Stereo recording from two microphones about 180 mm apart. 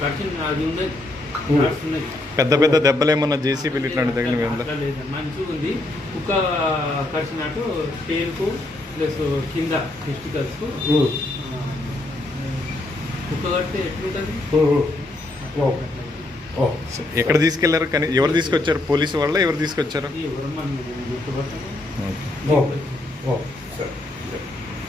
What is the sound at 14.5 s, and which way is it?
Speech, 5° left (ahead or behind).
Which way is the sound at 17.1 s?
15° right (ahead or behind).